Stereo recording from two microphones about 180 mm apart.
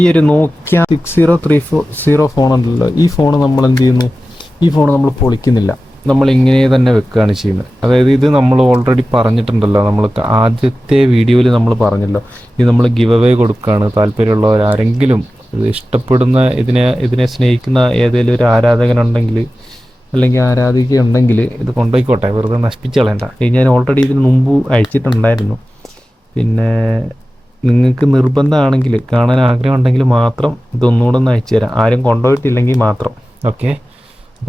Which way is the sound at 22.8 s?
Centre (ahead or behind).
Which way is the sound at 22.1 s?
25° right (ahead or behind).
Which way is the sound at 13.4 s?
20° right (ahead or behind).